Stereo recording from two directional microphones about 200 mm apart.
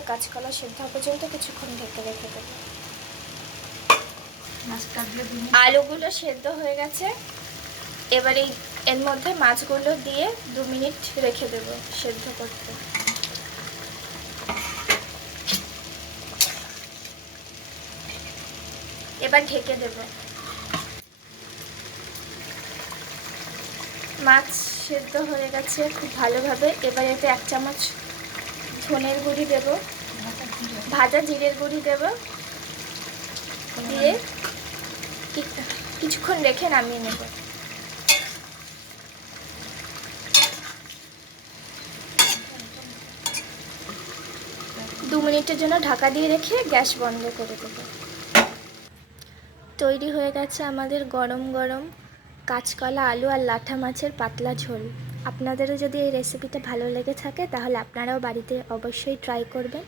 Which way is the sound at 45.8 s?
20° right (ahead or behind).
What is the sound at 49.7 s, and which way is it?
A woman's voice, 20° right (ahead or behind).